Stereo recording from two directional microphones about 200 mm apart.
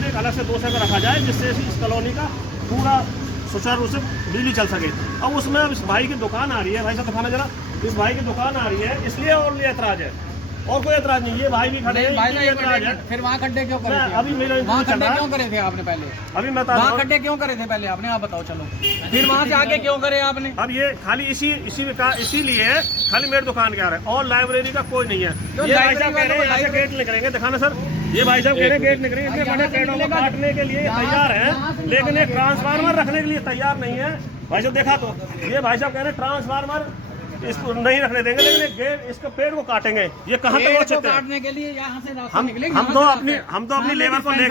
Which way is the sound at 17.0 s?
15° left (ahead or behind).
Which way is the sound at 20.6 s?
10° right (ahead or behind).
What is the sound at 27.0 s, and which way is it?
Speech, 25° right (ahead or behind).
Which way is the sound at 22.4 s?
10° right (ahead or behind).